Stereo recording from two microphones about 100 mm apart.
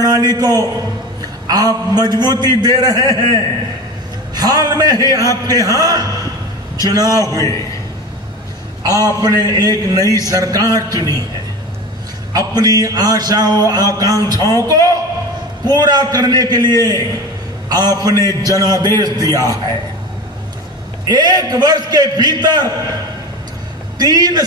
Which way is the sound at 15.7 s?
45° right (ahead or behind).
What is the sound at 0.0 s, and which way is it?
A man's voice, 40° right (ahead or behind).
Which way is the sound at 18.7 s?
45° right (ahead or behind).